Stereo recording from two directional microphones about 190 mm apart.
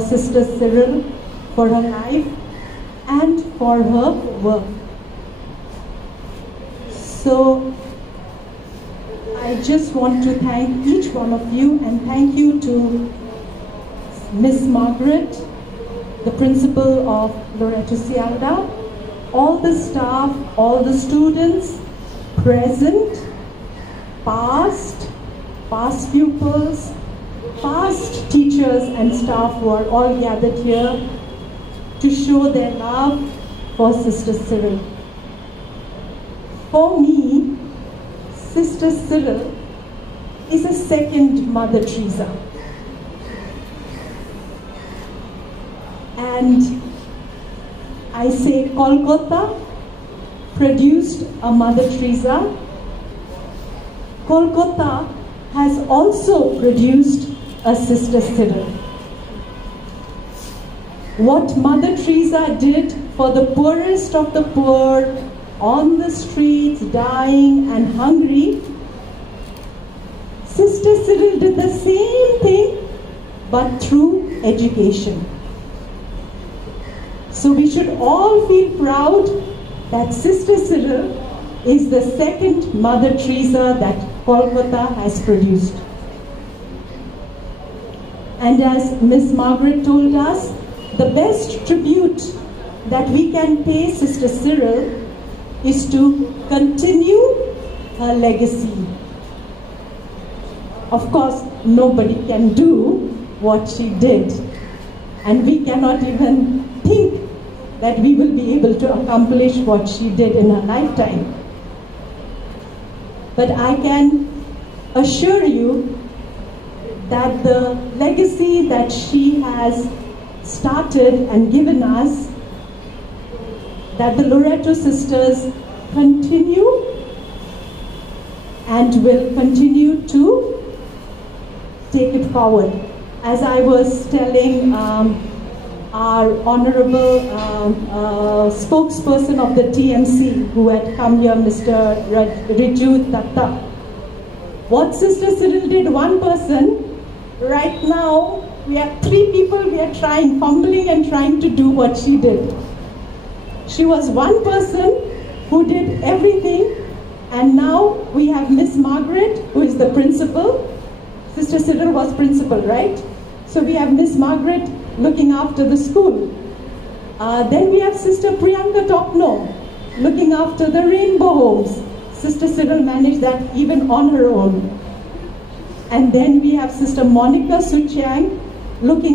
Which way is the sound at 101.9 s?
20° left (ahead or behind).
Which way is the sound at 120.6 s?
20° left (ahead or behind).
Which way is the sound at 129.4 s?
20° left (ahead or behind).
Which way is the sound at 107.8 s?
20° left (ahead or behind).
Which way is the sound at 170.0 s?
20° left (ahead or behind).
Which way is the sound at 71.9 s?
20° left (ahead or behind).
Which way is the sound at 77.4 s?
20° left (ahead or behind).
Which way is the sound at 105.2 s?
20° left (ahead or behind).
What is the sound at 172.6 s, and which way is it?
A woman's voice, 20° left (ahead or behind).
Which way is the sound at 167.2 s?
20° left (ahead or behind).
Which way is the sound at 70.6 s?
20° left (ahead or behind).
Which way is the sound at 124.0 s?
20° left (ahead or behind).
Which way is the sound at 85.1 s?
20° left (ahead or behind).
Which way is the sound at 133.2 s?
20° left (ahead or behind).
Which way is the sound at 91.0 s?
20° left (ahead or behind).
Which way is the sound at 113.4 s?
20° left (ahead or behind).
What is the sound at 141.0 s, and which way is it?
A woman's voice, 20° left (ahead or behind).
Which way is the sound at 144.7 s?
20° left (ahead or behind).